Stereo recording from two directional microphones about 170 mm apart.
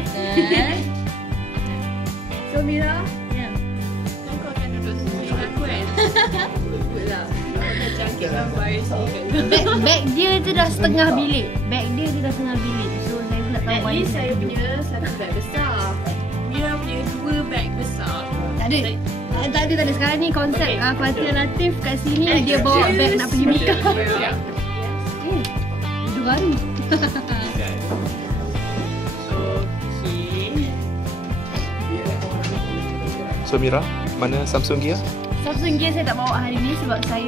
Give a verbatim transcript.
네. Somira? Yeah. Donc on vient de retrouver la couette. Voilà. On a jacket gambar sini. Bag, bag dia tu dah setengah bilik. Bag dia tu dah setengah bilik. So saya nak tahu bag ni saya punya satu bag besar. Mira punya dua bag besar. Tak ada. Uh, tak ada, tak ada. Sekarang ni konsep okay. uh, Fatia Latif kat sini and dia bawa bag nak pergi nikah. Yeah. Eh, itu baru. So Mira, mana Samsung Gear? Samsung Gear saya tak bawa hari ni sebab saya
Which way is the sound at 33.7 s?
5° left (ahead or behind).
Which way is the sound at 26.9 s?
60° left (ahead or behind).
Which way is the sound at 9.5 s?
40° left (ahead or behind).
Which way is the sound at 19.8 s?
15° left (ahead or behind).